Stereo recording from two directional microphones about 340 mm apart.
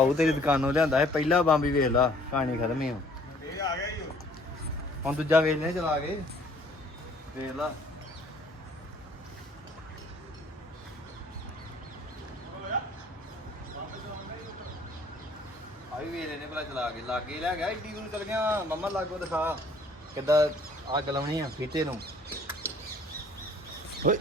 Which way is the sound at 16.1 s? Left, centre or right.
Centre.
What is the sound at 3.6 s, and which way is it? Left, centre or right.
Speech, centre.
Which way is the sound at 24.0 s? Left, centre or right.
Right.